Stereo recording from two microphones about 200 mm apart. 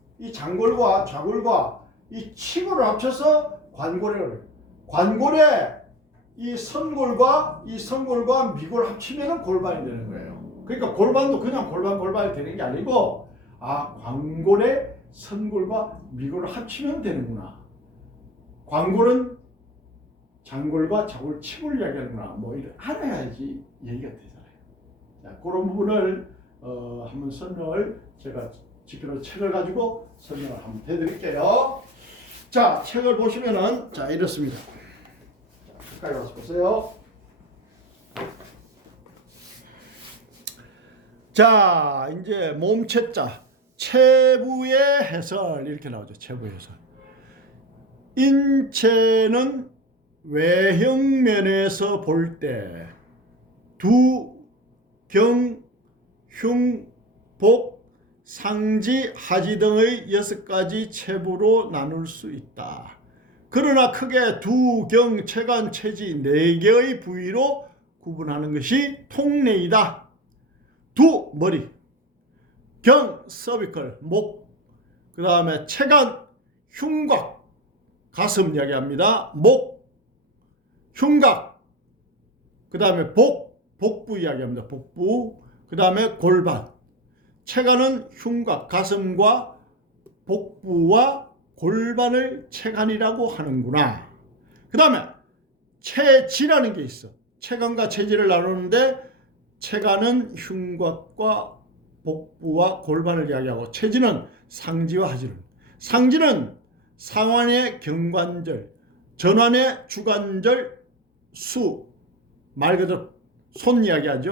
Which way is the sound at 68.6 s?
40° right (ahead or behind).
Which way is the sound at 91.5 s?
45° right (ahead or behind).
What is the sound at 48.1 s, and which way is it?
Speech, 45° right (ahead or behind).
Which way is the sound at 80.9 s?
45° right (ahead or behind).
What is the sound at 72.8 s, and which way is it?
Speech, 45° right (ahead or behind).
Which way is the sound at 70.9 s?
45° right (ahead or behind).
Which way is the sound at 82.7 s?
45° right (ahead or behind).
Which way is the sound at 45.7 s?
45° right (ahead or behind).